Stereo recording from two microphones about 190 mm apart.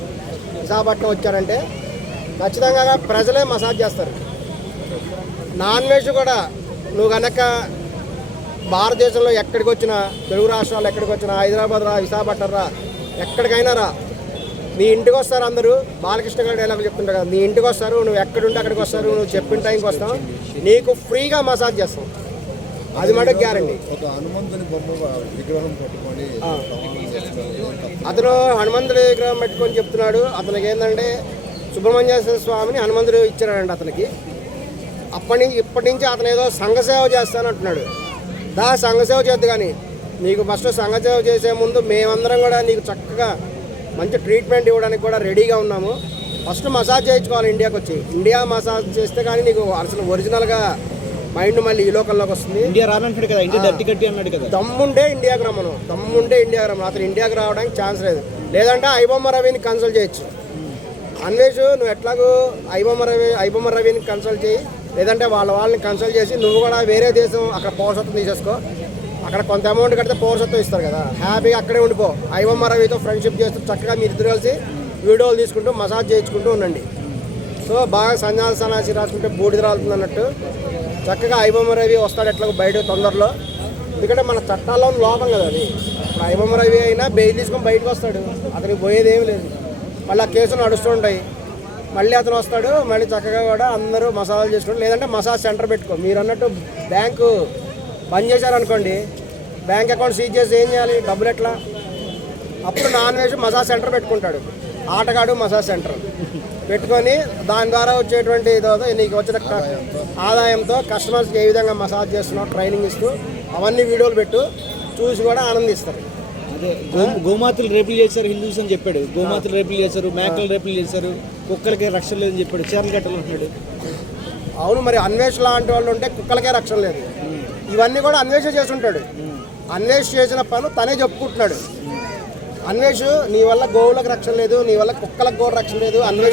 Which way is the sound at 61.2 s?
10° left (ahead or behind).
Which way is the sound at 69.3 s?
10° left (ahead or behind).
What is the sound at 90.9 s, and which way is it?
Speech, 10° left (ahead or behind).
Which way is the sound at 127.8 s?
15° left (ahead or behind).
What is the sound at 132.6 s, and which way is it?
Speech, 10° left (ahead or behind).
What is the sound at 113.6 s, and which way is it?
Speech, 15° left (ahead or behind).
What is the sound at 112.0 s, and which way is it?
Speech, 30° left (ahead or behind).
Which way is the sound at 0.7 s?
20° left (ahead or behind).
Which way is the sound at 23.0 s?
10° left (ahead or behind).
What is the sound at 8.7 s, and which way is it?
Speech, centre (ahead or behind).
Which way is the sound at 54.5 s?
10° left (ahead or behind).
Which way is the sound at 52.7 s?
35° left (ahead or behind).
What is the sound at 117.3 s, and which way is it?
Speech, 35° left (ahead or behind).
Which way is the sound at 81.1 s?
10° left (ahead or behind).